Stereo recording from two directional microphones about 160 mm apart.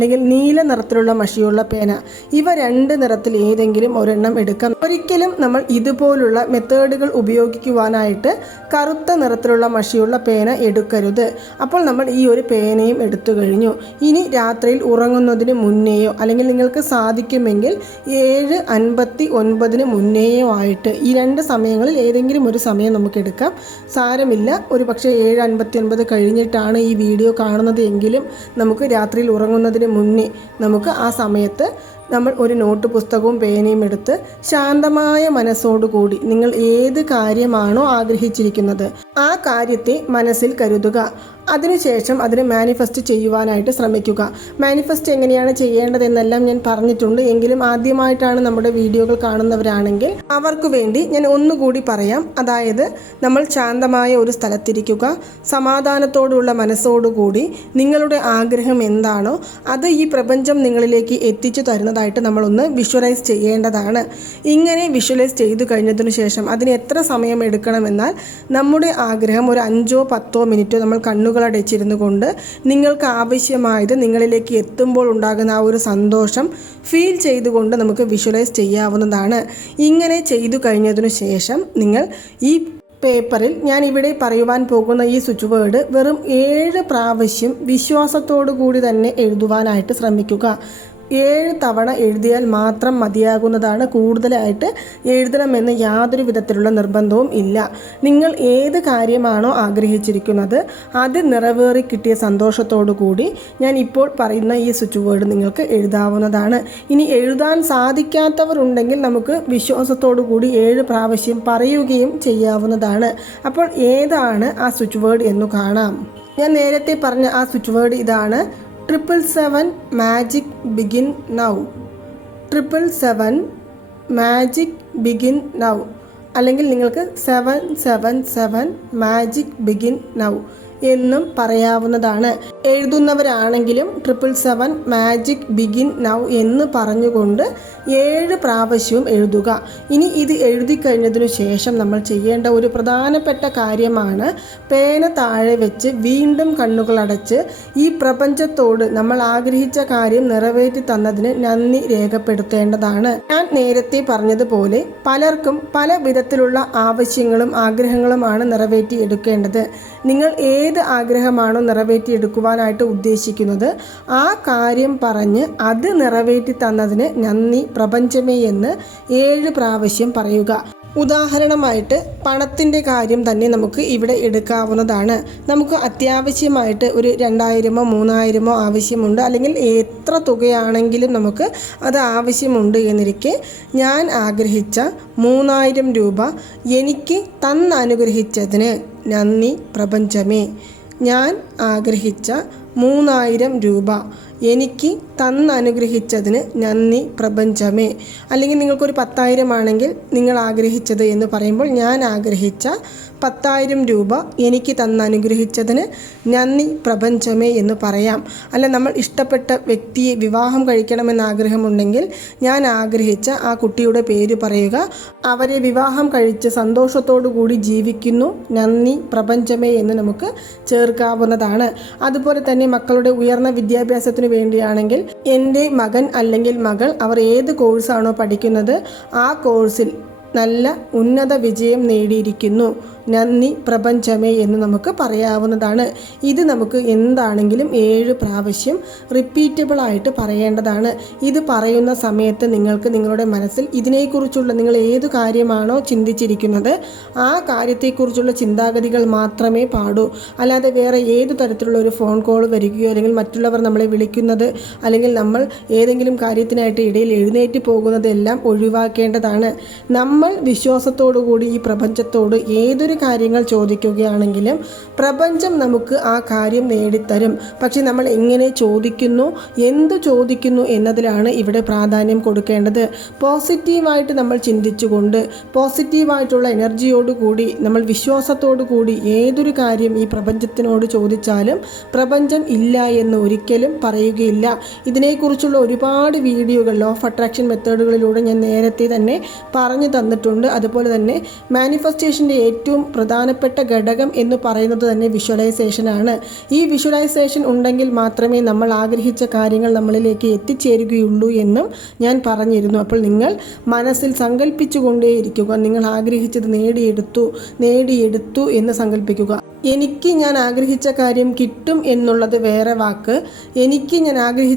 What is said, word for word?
അല്ലെങ്കിൽ നീല നിറത്തിലുള്ള മഷിയുള്ള പേന, ഇവ രണ്ട് നിറത്തിൽ ഏതെങ്കിലും ഒരെണ്ണം എടുക്കാം. ഒരിക്കലും നമ്മൾ ഇതുപോലുള്ള മെത്തേഡുകൾ ഉപയോഗിക്കുവാനായിട്ട് കറുത്ത നിറത്തിലുള്ള മഷിയുള്ള പേന എടുക്കരുത്. അപ്പോൾ നമ്മൾ ഈ ഒരു പേനയും എടുത്തു കഴിഞ്ഞു. ഇനി രാത്രിയിൽ ഉറങ്ങുന്നതിന് മുന്നേയോ അല്ലെങ്കിൽ നിങ്ങൾക്ക് സാധിക്കുമെങ്കിൽ ഏഴ് അൻപത്തി ഒൻപതിന് മുന്നേയോ ആയിട്ട് ഈ രണ്ട് സമയങ്ങളിൽ ഏതെങ്കിലും ഒരു സമയം നമുക്ക് എടുക്കാം. സാരമില്ല, ഒരു പക്ഷേ ഏഴ് അൻപത്തി ഒൻപത് കഴിഞ്ഞിട്ടാണ് ഈ വീഡിയോ കാണുന്നത് എങ്കിലും നമുക്ക് രാത്രിയിൽ ഉറങ്ങുന്നതിന് മുന്നേ നമുക്ക് ആ സമയത്ത് നമ്മൾ ഒരു നോട്ട് പുസ്തകവും പേനയും എടുത്ത് ശാന്തമായ മനസ്സോടുകൂടി നിങ്ങൾ ഏത് കാര്യമാണോ ആഗ്രഹിച്ചിരിക്കുന്നത് ആ കാര്യത്തെ മനസ്സിൽ കരുതുക. അതിനുശേഷം അതിനെ മാനിഫെസ്റ്റ് ചെയ്യുവാനായിട്ട് ശ്രമിക്കുക. മാനിഫെസ്റ്റ് എങ്ങനെയാണ് ചെയ്യേണ്ടതെന്നെല്ലാം ഞാൻ പറഞ്ഞിട്ടുണ്ട്. എങ്കിലും ആദ്യമായിട്ടാണ് നമ്മുടെ വീഡിയോകൾ കാണുന്നവരാണെങ്കിൽ അവർക്ക് വേണ്ടി ഞാൻ ഒന്നുകൂടി പറയാം. അതായത് നമ്മൾ ശാന്തമായ ഒരു സ്ഥലത്തിരിക്കുക, സമാധാനത്തോടുള്ള മനസ്സോടുകൂടി നിങ്ങളുടെ ആഗ്രഹം എന്താണോ അത് ഈ പ്രപഞ്ചം നിങ്ങളിലേക്ക് എത്തിച്ചു തരുന്നതായിട്ട് നമ്മളൊന്ന് വിഷ്വലൈസ് ചെയ്യേണ്ടതാണ്. ഇങ്ങനെ വിഷ്വലൈസ് ചെയ്തു കഴിഞ്ഞതിനു ശേഷം അതിന് എത്ര സമയം എടുക്കണമെന്നാൽ നമ്മുടെ ആഗ്രഹം ഒരു അഞ്ചോ പത്തോ മിനിറ്റോ നമ്മൾ കണ്ണുകൾ അടച്ചിരുന്നു കൊണ്ട് നിങ്ങൾക്ക് ആവശ്യമായത് നിങ്ങളിലേക്ക് എത്തുമ്പോൾ ഉണ്ടാകുന്ന ആ ഒരു സന്തോഷം ഫീൽ ചെയ്തുകൊണ്ട് നമുക്ക് വിഷ്വലൈസ് ചെയ്യാവുന്നതാണ്. ഇങ്ങനെ ചെയ്തു കഴിഞ്ഞതിനു ശേഷം നിങ്ങൾ ഈ പേപ്പറിൽ ഞാൻ ഇവിടെ പറയുവാൻ പോകുന്ന ഈ സ്വിച്ച് വേർഡ് വെറും ഏഴ് പ്രാവശ്യം വിശ്വാസത്തോടു കൂടി തന്നെ എഴുതുവാനായിട്ട് ശ്രമിക്കുക. ഏഴ് തവണ എഴുതിയാൽ മാത്രം മതിയാകുന്നതാണ്. കൂടുതലായിട്ട് എഴുതണമെന്ന് യാതൊരു വിധത്തിലുള്ള നിർബന്ധവും ഇല്ല. നിങ്ങൾ ഏത് കാര്യമാണോ ആഗ്രഹിച്ചിരിക്കുന്നത് അത് നിറവേറി കിട്ടിയ സന്തോഷത്തോടു കൂടി ഞാൻ ഇപ്പോൾ പറയുന്ന ഈ സ്വിച്ച് വേർഡ് നിങ്ങൾക്ക് എഴുതാവുന്നതാണ്. ഇനി എഴുതാൻ സാധിക്കാത്തവരുണ്ടെങ്കിൽ നമുക്ക് വിശ്വാസത്തോടു കൂടി ഏഴ് പ്രാവശ്യം പറയുകയും ചെയ്യാവുന്നതാണ്. അപ്പോൾ ഏതാണ് ആ സ്വിച്ച് വേർഡ് എന്ന് കാണാം. ഞാൻ നേരത്തെ പറഞ്ഞ ആ സ്വിച്ച് വേർഡ് ഇതാണ്: triple seven magic begin now. Triple seven magic begin now, അല്ലെങ്കിൽ നിങ്ങൾക്ക് seven seven seven magic begin now എന്നും പറയാവുന്നതാണ്. എഴുതുന്നവരാണെങ്കിലും triple seven magic begin now എന്ന് പറഞ്ഞുകൊണ്ട് ഏഴ് പ്രാവശ്യവും എഴുതുക. ഇനി ഇത് എഴുതി കഴിഞ്ഞതിനു ശേഷം നമ്മൾ ചെയ്യേണ്ട ഒരു പ്രധാനപ്പെട്ട കാര്യമാണ് പേന താഴെ വെച്ച് വീണ്ടും കണ്ണുകൾ അടച്ച് ഈ പ്രപഞ്ചത്തോട് നമ്മൾ ആഗ്രഹിച്ച കാര്യം നിറവേറ്റി തന്നതിന് നന്ദി രേഖപ്പെടുത്തേണ്ടതാണ്. ഞാൻ നേരത്തെ പറഞ്ഞതുപോലെ പലർക്കും പല വിധത്തിലുള്ള ആവശ്യങ്ങളും ആഗ്രഹങ്ങളുമാണ് നിറവേറ്റി എടുക്കേണ്ടത്. നിങ്ങൾ ഏത് ആഗ്രഹമാണോ നിറവേറ്റിയെടുക്കുവാനായിട്ട് ഉദ്ദേശിക്കുന്നത് ആ കാര്യം പറഞ്ഞ് അത് നിറവേറ്റി തന്നതിന് നന്ദി പ്രപഞ്ചമേ എന്ന് ഏഴ് പ്രാവശ്യം പറയുക. ഉദാഹരണമായിട്ട് പണത്തിൻ്റെ കാര്യം തന്നെ നമുക്ക് ഇവിടെ എടുക്കാവുന്നതാണ്. നമുക്ക് അത്യാവശ്യമായിട്ട് ഒരു രണ്ടായിരമോ മൂന്നായിരമോ ആവശ്യമുണ്ട്, അല്ലെങ്കിൽ എത്ര തുകയാണെങ്കിലും നമുക്ക് അത് ആവശ്യമുണ്ട് എന്നിരിക്കെ ഞാൻ ആഗ്രഹിച്ച മൂന്നായിരം രൂപ എനിക്ക് തന്നനുഗ്രഹിച്ചതിന് നന്ദി പ്രപഞ്ചമേ. ഞാൻ ആഗ്രഹിച്ച മൂന്നായിരം രൂപ എനിക്ക് തന്നനുഗ്രഹിച്ചതിന് നന്ദി പ്രപഞ്ചമേ. അല്ലെങ്കിൽ നിങ്ങൾക്കൊരു പത്തായിരം ആണെങ്കിൽ നിങ്ങൾ ആഗ്രഹിച്ചത് എന്ന് പറയുമ്പോൾ ഞാൻ ആഗ്രഹിച്ച പത്തായിരം രൂപ എനിക്ക് തന്നനുഗ്രഹിച്ചതിന് നന്ദി പ്രപഞ്ചമേ എന്ന് പറയാം. അല്ല, നമ്മൾ ഇഷ്ടപ്പെട്ട വ്യക്തിയെ വിവാഹം കഴിക്കണമെന്ന് ആഗ്രഹമുണ്ടെങ്കിൽ ഞാൻ ആഗ്രഹിച്ച ആ കുട്ടിയുടെ പേര് പറയുക. അവരെ വിവാഹം കഴിച്ച് സന്തോഷത്തോടു കൂടി ജീവിക്കുന്നു, നന്ദി പ്രപഞ്ചമേ എന്ന് നമുക്ക് ചേർക്കാവുന്നതാണ്. അതുപോലെ തന്നെ മക്കളുടെ ഉയർന്ന വിദ്യാഭ്യാസത്തിന് വേണ്ടിയാണെങ്കിൽ എൻ്റെ മകൻ അല്ലെങ്കിൽ മകൾ അവർ ഏത് കോഴ്സാണോ പഠിക്കുന്നത് ആ കോഴ്സിൽ നല്ല ഉന്നത വിജയം നേടിയിരിക്കുന്നു, നന്ദി പ്രപഞ്ചമേ എന്ന് നമുക്ക് പറയാവുന്നതാണ്. ഇത് നമുക്ക് എന്താണെങ്കിലും ഏഴ് പ്രാവശ്യം റിപ്പീറ്റബിൾ ആയിട്ട് പറയേണ്ടതാണ്. ഇത് പറയുന്ന സമയത്ത് നിങ്ങൾക്ക് നിങ്ങളുടെ മനസ്സിൽ ഇതിനെക്കുറിച്ചുള്ള നിങ്ങൾ ഏത് കാര്യമാണോ ചിന്തിച്ചിരിക്കുന്നത് ആ കാര്യത്തെക്കുറിച്ചുള്ള ചിന്താഗതികൾ മാത്രമേ പാടൂ. അല്ലാതെ വേറെ ഏതു തരത്തിലുള്ള ഒരു ഫോൺ കോൾ വരികയോ അല്ലെങ്കിൽ മറ്റുള്ളവർ നമ്മളെ വിളിക്കുന്നത് അല്ലെങ്കിൽ നമ്മൾ ഏതെങ്കിലും കാര്യത്തിനായിട്ട് ഇടയിൽ എഴുന്നേറ്റ് പോകുന്നതെല്ലാം ഒഴിവാക്കേണ്ടതാണ്. നമ്മൾ വിശ്വാസത്തോടു കൂടി ഈ പ്രപഞ്ചത്തോട് ഏതൊരു കാര്യങ്ങൾ ചോദിക്കുകയാണെങ്കിലും പ്രപഞ്ചം നമുക്ക് ആ കാര്യം നേടിത്തരും. പക്ഷെ നമ്മൾ എങ്ങനെ ചോദിക്കുന്നു, എന്തു ചോദിക്കുന്നു എന്നതിലാണ് ഇവിടെ പ്രാധാന്യം കൊടുക്കേണ്ടത്. പോസിറ്റീവായിട്ട് നമ്മൾ ചിന്തിച്ചുകൊണ്ട് പോസിറ്റീവായിട്ടുള്ള എനർജിയോടുകൂടി നമ്മൾ വിശ്വാസത്തോടു കൂടി ഏതൊരു കാര്യം ഈ പ്രപഞ്ചത്തിനോട് ചോദിച്ചാലും പ്രപഞ്ചം ഇല്ല എന്ന് ഒരിക്കലും പറയുകയില്ല. ഇതിനെക്കുറിച്ചുള്ള ഒരുപാട് വീഡിയോകൾ ലോ ഓഫ് അട്രാക്ഷൻ മെത്തേഡുകളിലൂടെ ഞാൻ നേരത്തെ തന്നെ പറഞ്ഞു തന്നിട്ടുണ്ട്. അതുപോലെ തന്നെ മാനിഫെസ്റ്റേഷൻ്റെ ഏറ്റവും പ്രധാനപ്പെട്ട ഘടകം എന്ന് പറയുന്നത് തന്നെ വിഷ്വലൈസേഷൻ ആണ്. ഈ വിഷ്വലൈസേഷൻ ഉണ്ടെങ്കിൽ മാത്രമേ നമ്മൾ ആഗ്രഹിച്ച കാര്യങ്ങൾ നമ്മളിലേക്ക് എത്തിച്ചേരുകയുള്ളൂ എന്നും ഞാൻ പറഞ്ഞിരുന്നു. അപ്പോൾ നിങ്ങൾ മനസ്സിൽ സങ്കല്പിച്ചുകൊണ്ടേയിരിക്കുക, നിങ്ങൾ ആഗ്രഹിച്ചത് നേടിയെടുത്തു നേടിയെടുത്തു എന്ന് സങ്കല്പിക്കുക. എനിക്ക് ഞാൻ ആഗ്രഹിച്ച കാര്യം കിട്ടും എന്നുള്ളത് വേറെ വാക്ക്, എനിക്ക് ഞാൻ ആഗ്രഹിച്ച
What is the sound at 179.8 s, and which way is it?
A woman's voice, 15° right (ahead or behind).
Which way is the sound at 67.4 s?
15° right (ahead or behind).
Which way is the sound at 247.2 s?
25° right (ahead or behind).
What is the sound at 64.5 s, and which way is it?
A woman's voice, 10° right (ahead or behind).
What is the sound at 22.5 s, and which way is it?
A woman's voice, 35° right (ahead or behind).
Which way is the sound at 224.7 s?
30° right (ahead or behind).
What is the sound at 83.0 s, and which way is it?
A woman's voice, 25° right (ahead or behind).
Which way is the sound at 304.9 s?
30° right (ahead or behind).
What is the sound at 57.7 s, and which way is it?
A woman's voice, 10° right (ahead or behind).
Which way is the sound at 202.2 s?
25° right (ahead or behind).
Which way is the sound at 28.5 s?
15° right (ahead or behind).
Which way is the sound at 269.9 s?
20° right (ahead or behind).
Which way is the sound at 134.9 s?
25° right (ahead or behind).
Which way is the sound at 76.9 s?
5° right (ahead or behind).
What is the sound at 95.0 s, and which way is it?
A woman's voice, 15° right (ahead or behind).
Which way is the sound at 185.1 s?
5° right (ahead or behind).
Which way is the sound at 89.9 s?
30° right (ahead or behind).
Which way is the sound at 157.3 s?
20° right (ahead or behind).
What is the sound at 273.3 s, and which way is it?
A woman's voice, 25° right (ahead or behind).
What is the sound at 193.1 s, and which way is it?
A woman's voice, 20° right (ahead or behind).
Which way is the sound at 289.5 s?
25° right (ahead or behind).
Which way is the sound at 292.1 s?
30° right (ahead or behind).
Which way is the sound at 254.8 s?
25° right (ahead or behind).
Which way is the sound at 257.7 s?
25° right (ahead or behind).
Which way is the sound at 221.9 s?
25° right (ahead or behind).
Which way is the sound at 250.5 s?
25° right (ahead or behind).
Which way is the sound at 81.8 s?
10° right (ahead or behind).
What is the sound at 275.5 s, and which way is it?
A woman's voice, 25° right (ahead or behind).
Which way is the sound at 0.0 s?
15° right (ahead or behind).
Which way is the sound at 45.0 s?
20° right (ahead or behind).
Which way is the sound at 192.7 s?
10° right (ahead or behind).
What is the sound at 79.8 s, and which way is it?
Speech, 10° right (ahead or behind).